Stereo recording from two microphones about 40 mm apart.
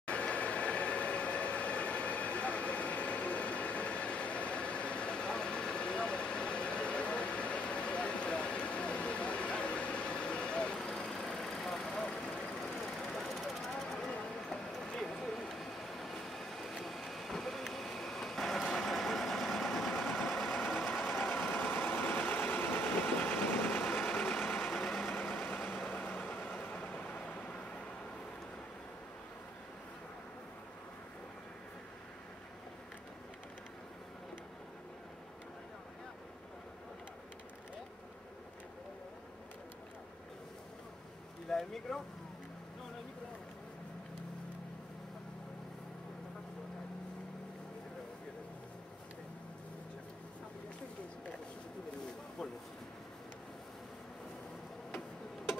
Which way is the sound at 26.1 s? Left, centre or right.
Left.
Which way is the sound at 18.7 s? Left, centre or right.
Centre.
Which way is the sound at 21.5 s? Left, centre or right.
Left.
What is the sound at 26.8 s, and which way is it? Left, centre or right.
Vehicle, left.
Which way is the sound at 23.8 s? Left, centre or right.
Centre.